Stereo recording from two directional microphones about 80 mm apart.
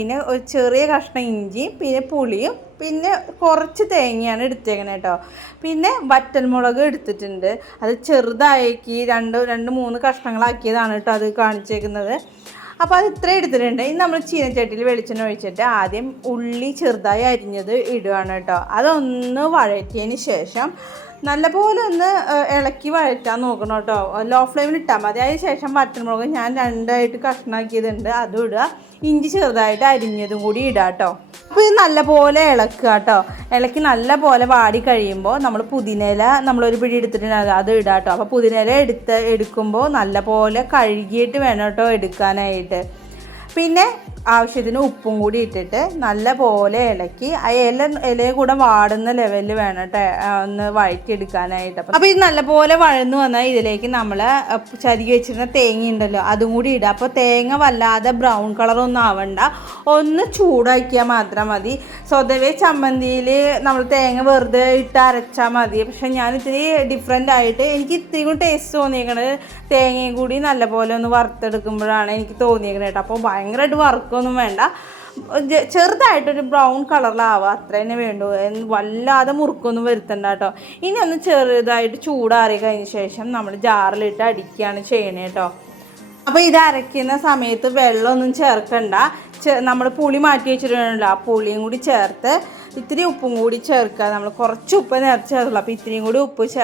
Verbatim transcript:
പിന്നെ ഒരു ചെറിയ കഷ്ണം ഇഞ്ചി, പിന്നെ പുളിയും, പിന്നെ കുറച്ച് തേങ്ങയാണ് എടുത്തേക്കണേ കേട്ടോ. പിന്നെ വറ്റൽമുളക് എടുത്തിട്ടുണ്ട്. അത് ചെറുതാക്കി രണ്ട് രണ്ട് മൂന്ന് കഷ്ണങ്ങളാക്കിയതാണ് കേട്ടോ അത് കാണിച്ചേക്കുന്നത്. അപ്പോൾ അത് ഇത്രയും എടുത്തിട്ടുണ്ട്. ഇനി നമ്മൾ ചീനച്ചട്ടിയിൽ വെളിച്ചെണ്ണ ഒഴിച്ചിട്ട് ആദ്യം ഉള്ളി ചെറുതായി അരിഞ്ഞത് ഇടുകയാണ് കേട്ടോ. അതൊന്ന് വഴറ്റിയതിന് ശേഷം നല്ലപോലെ ഒന്ന് ഇളക്കി വഴറ്റാൻ നോക്കണം കേട്ടോ. ലോ ഫ്ലെയിമിൽ ഇട്ടാൽ മതി. അതിന് ശേഷം വറ്റൽമുളക് ഞാൻ രണ്ടായിട്ട് കഷ്ണാക്കിയതുണ്ട്, അതും ഇടുക. ഇഞ്ചി ചെറുതായിട്ട് അരിഞ്ഞതും കൂടി ഇടുക കേട്ടോ. അപ്പോൾ ഇത് നല്ലപോലെ ഇളക്കുക കേട്ടോ. ഇളക്കി നല്ലപോലെ വാടി കഴിയുമ്പോൾ നമ്മൾ പുതിനയില നമ്മളൊരു പിടി എടുത്തിട്ടുണ്ടാകും, അത് ഇടുക കേട്ടോ. അപ്പോൾ പുതിനയില എടുത്ത് എടുക്കുമ്പോൾ നല്ലപോലെ കഴുകിയിട്ട് വേണം കേട്ടോ എടുക്കാനായിട്ട്. പിന്നെ ആവശ്യത്തിന് ഉപ്പും കൂടി ഇട്ടിട്ട് നല്ല പോലെ ഇളക്കി ആ ഇല ഇലയെ കൂടെ വാടുന്ന ലെവലിൽ വേണം കേട്ടോ ഒന്ന് വഴറ്റിയെടുക്കാനായിട്ട്. അപ്പോൾ ഇത് നല്ലപോലെ വഴന്നു വന്നാൽ ഇതിലേക്ക് നമ്മൾ ചരുകി വെച്ചിരുന്ന തേങ്ങ ഉണ്ടല്ലോ അതും കൂടി ഇടുക. അപ്പോൾ തേങ്ങ വല്ലാതെ ബ്രൗൺ കളറൊന്നും ആവണ്ട, ഒന്ന് ചൂടാക്കിയാൽ മാത്രം മതി. സ്വതവേ ചമ്മന്തിയിൽ നമ്മൾ തേങ്ങ വെറുതെ ഇട്ട് അരച്ചാൽ മതി. പക്ഷെ ഞാൻ ഇത്തിരി ഡിഫറെൻ്റ് ആയിട്ട് എനിക്ക് ഇത്തിരി കൂടി ടേസ്റ്റ് തോന്നിയേക്കണത് തേങ്ങയും കൂടി നല്ലപോലെ ഒന്ന് വറുത്തെടുക്കുമ്പോഴാണ് എനിക്ക് തോന്നിയേക്കണത് കേട്ടോ. അപ്പോൾ ഭയങ്കരമായിട്ട് വറുക്കൊന്നും വേണ്ട, ചെറുതായിട്ടൊരു ബ്രൗൺ കളറിലാവുക അത്ര തന്നെ വേണ്ടു. വല്ലാതെ മുറുക്കൊന്നും വരുത്തണ്ട കേട്ടോ. ഇനി ഒന്ന് ചെറുതായിട്ട് ചൂടാറി കഴിഞ്ഞ ശേഷം നമ്മൾ ജാറിലിട്ട് അടിക്കുകയാണ് ചെയ്യണേ കേട്ടോ. അപ്പോൾ ഇത് അരയ്ക്കുന്ന സമയത്ത് വെള്ളമൊന്നും ചേർക്കണ്ട. നമ്മൾ പുളി മാറ്റി വെച്ചിട്ടുണ്ടല്ലോ, ആ പുളിയും കൂടി ചേർത്ത് ഇത്തിരി ഉപ്പും കൂടി ചേർക്കുക. നമ്മൾ കുറച്ച് ഉപ്പ് നേരത്തെ ചേർത്തുള്ളൂ, അപ്പോൾ ഇത്തിരിയും കൂടി ഉപ്പ് ചേർ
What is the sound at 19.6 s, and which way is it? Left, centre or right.
Speech, right.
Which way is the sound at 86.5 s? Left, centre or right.
Right.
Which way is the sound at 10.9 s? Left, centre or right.
Right.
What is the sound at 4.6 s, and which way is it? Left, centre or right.
A woman's voice, right.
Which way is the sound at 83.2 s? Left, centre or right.
Centre.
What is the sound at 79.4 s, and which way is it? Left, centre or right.
A woman's voice, centre.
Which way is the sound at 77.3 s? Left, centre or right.
Right.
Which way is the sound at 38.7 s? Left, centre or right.
Right.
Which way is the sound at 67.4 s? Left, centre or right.
Right.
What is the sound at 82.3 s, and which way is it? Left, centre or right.
A woman's voice, right.